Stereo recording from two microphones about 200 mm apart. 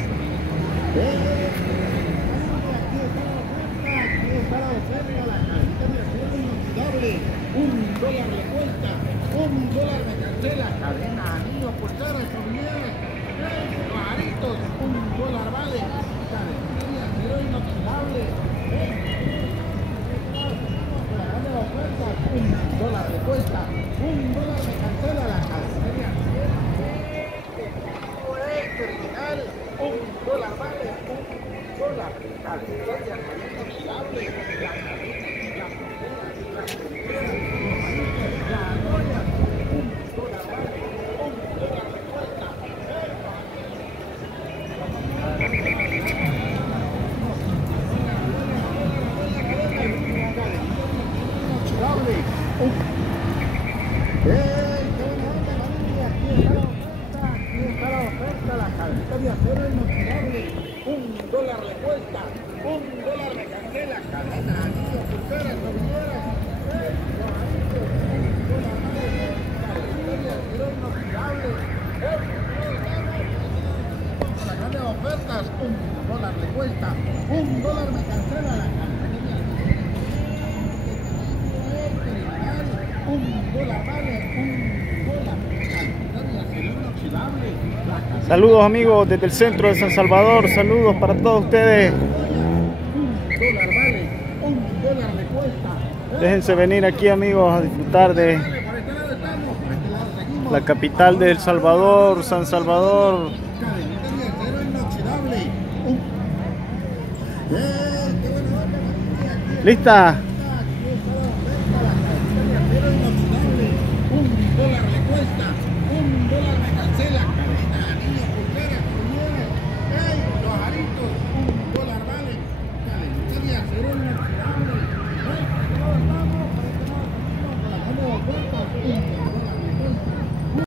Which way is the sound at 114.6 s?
65° left (ahead or behind).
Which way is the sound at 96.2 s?
Centre (ahead or behind).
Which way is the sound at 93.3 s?
50° right (ahead or behind).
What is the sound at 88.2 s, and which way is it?
Speech, centre (ahead or behind).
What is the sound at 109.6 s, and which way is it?
Speech, 5° left (ahead or behind).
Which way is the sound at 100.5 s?
Centre (ahead or behind).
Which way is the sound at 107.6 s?
45° left (ahead or behind).